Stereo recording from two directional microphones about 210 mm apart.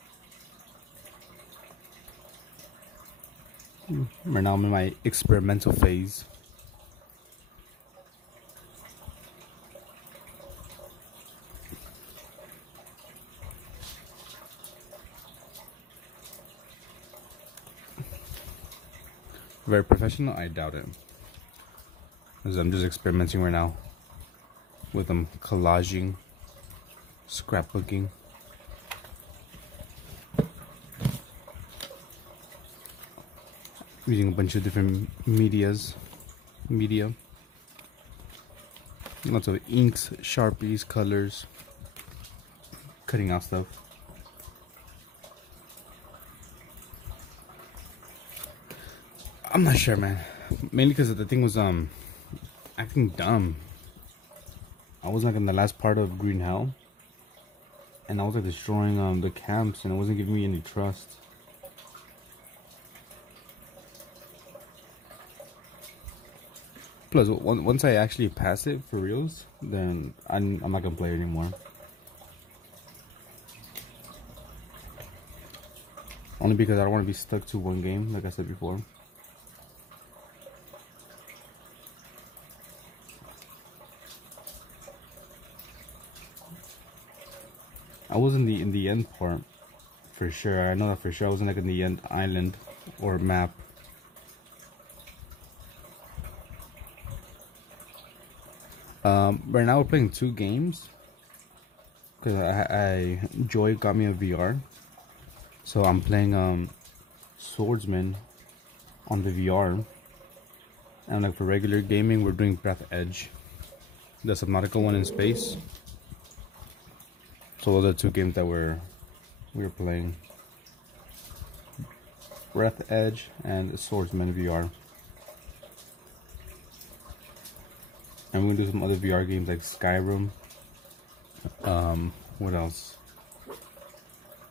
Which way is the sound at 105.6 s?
45° left (ahead or behind).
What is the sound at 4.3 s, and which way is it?
Speech, 30° left (ahead or behind).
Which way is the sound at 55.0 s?
35° left (ahead or behind).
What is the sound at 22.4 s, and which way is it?
Speech, 55° left (ahead or behind).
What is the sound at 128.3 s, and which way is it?
Speech, 35° left (ahead or behind).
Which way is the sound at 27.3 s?
50° left (ahead or behind).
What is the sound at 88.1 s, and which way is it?
Speech, 35° left (ahead or behind).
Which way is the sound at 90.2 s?
40° left (ahead or behind).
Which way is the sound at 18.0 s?
40° left (ahead or behind).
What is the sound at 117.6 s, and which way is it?
Speech, 45° left (ahead or behind).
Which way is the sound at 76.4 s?
45° left (ahead or behind).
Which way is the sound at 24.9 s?
50° left (ahead or behind).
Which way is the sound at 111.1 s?
35° left (ahead or behind).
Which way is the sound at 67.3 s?
45° left (ahead or behind).